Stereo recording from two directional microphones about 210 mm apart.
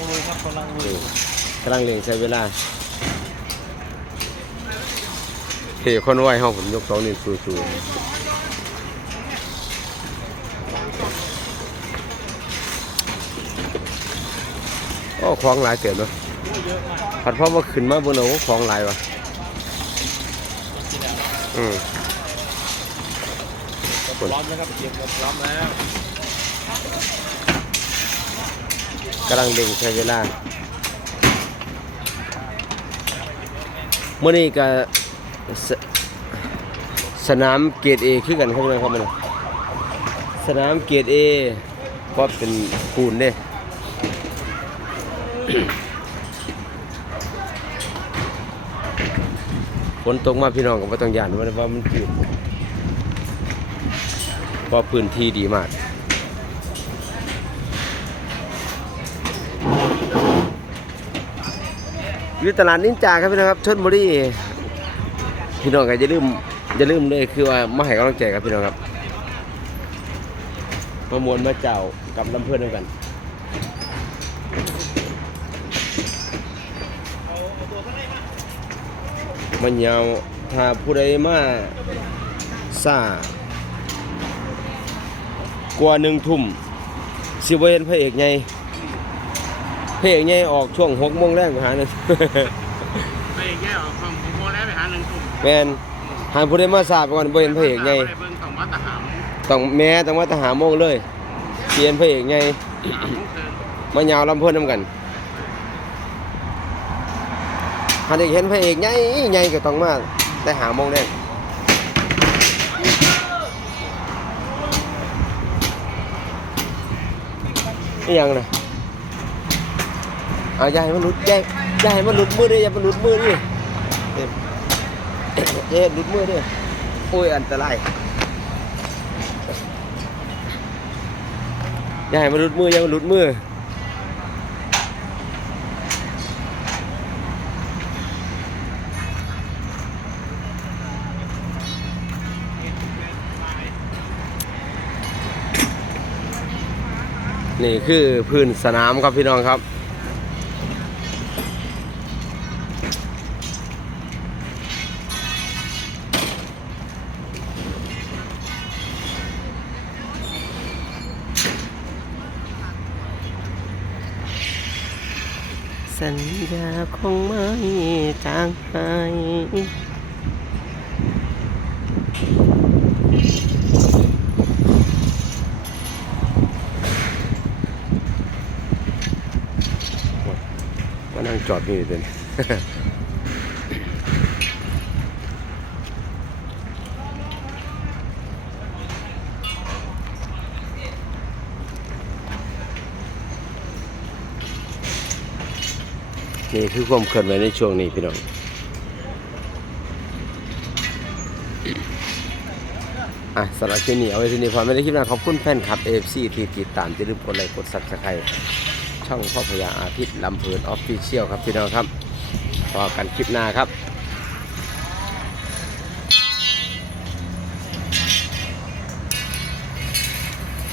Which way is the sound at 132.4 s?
20° left (ahead or behind).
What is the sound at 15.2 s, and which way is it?
Speech, 20° left (ahead or behind).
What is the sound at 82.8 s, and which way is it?
Speech, 40° left (ahead or behind).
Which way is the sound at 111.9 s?
45° right (ahead or behind).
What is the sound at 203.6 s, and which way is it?
Speech, 25° left (ahead or behind).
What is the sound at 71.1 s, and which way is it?
Speech, 30° left (ahead or behind).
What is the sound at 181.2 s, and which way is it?
Speech, 10° left (ahead or behind).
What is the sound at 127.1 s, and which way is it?
Speech, 20° left (ahead or behind).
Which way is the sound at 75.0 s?
50° right (ahead or behind).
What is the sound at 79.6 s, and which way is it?
Speech, 40° left (ahead or behind).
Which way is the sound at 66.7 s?
15° left (ahead or behind).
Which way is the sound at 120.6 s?
15° left (ahead or behind).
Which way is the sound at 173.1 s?
45° right (ahead or behind).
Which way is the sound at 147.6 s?
20° left (ahead or behind).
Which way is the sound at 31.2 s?
45° right (ahead or behind).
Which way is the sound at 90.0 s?
25° left (ahead or behind).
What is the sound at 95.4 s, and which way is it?
Speech, 20° left (ahead or behind).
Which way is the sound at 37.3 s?
15° left (ahead or behind).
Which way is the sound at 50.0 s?
25° left (ahead or behind).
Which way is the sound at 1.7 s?
30° left (ahead or behind).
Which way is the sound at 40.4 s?
35° left (ahead or behind).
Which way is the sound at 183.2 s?
45° right (ahead or behind).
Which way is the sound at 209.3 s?
25° left (ahead or behind).